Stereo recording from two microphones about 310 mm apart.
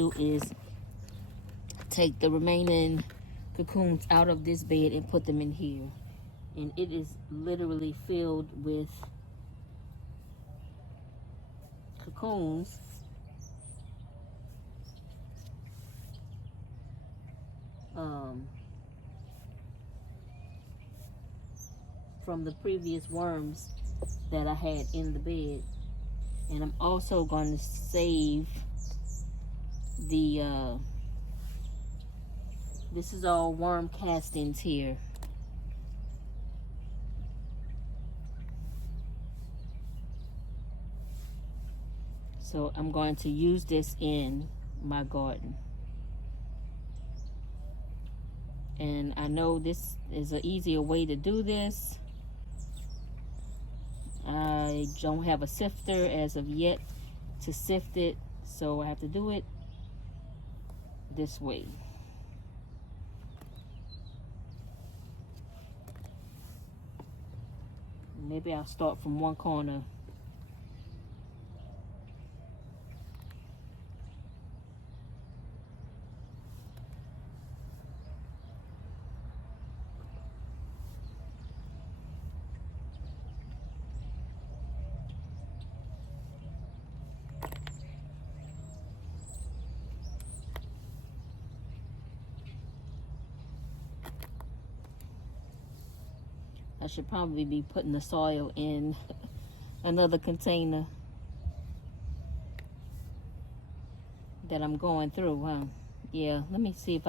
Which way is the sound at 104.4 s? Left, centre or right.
Left.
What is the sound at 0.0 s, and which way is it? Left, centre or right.
Speech, left.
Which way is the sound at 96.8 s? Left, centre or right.
Left.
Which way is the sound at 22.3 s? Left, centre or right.
Centre.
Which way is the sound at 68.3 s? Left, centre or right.
Left.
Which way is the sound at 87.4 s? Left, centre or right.
Centre.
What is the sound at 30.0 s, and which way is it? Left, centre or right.
Speech, left.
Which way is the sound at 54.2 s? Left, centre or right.
Left.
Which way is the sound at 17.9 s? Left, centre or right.
Centre.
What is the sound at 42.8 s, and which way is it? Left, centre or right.
A woman's voice, left.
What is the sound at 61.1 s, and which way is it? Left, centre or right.
A woman's voice, left.